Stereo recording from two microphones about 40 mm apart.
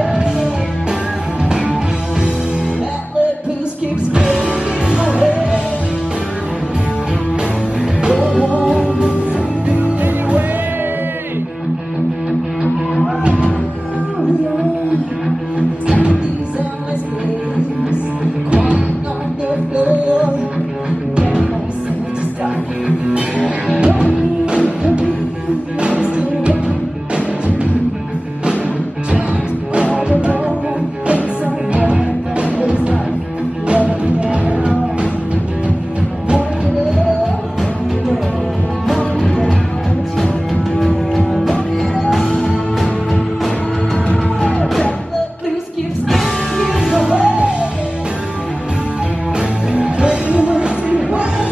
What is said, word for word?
That lead piece keeps getting in my head. Don't want to see me anyway. Oh, yeah. Take these endless days, crying on the floor, getting myself to stop. Don't need to be still one. Trapped all alone in someone else's life. Love me now. Want it all, want it all, want it all, want it all. That blood please keeps getting away.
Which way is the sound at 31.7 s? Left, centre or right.
Right.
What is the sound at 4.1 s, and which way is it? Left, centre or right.
Music, right.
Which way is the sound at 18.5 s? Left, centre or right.
Right.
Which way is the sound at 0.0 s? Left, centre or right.
Centre.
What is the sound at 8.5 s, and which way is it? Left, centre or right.
Music, right.